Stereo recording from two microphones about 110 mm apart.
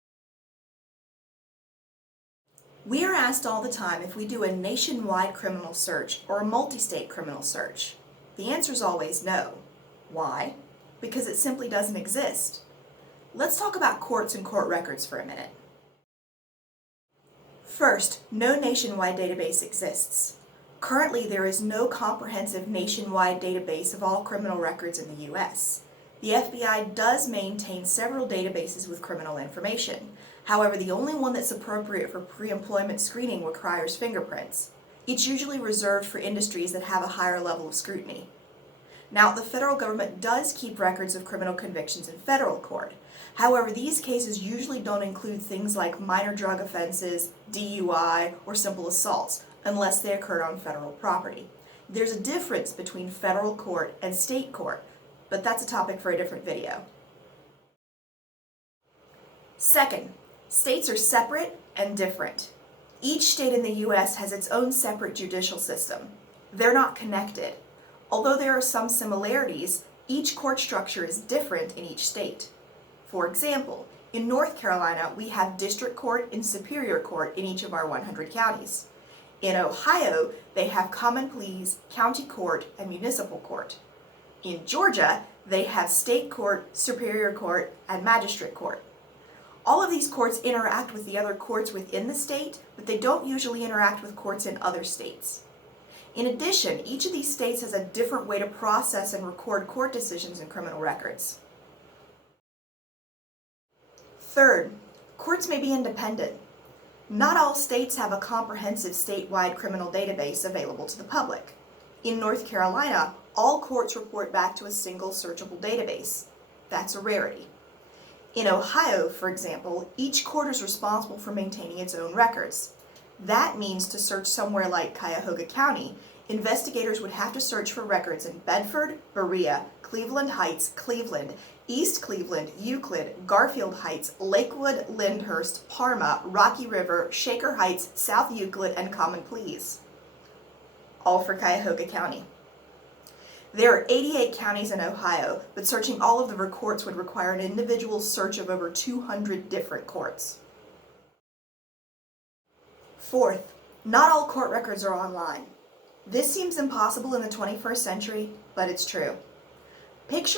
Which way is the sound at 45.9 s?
20° left (ahead or behind).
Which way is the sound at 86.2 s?
20° left (ahead or behind).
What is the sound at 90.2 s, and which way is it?
Speech, 25° left (ahead or behind).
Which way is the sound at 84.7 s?
20° left (ahead or behind).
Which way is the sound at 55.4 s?
20° left (ahead or behind).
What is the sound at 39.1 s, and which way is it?
A woman's voice, 25° left (ahead or behind).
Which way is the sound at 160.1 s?
30° left (ahead or behind).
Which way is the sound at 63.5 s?
30° left (ahead or behind).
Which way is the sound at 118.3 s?
25° left (ahead or behind).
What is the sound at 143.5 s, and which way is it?
A woman's voice, 25° left (ahead or behind).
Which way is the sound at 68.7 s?
25° left (ahead or behind).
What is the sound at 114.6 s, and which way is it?
Speech, 25° left (ahead or behind).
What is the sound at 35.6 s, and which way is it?
A woman's voice, 25° left (ahead or behind).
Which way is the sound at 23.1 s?
25° left (ahead or behind).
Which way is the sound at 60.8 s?
20° left (ahead or behind).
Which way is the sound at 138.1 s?
25° left (ahead or behind).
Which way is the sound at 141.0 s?
30° left (ahead or behind).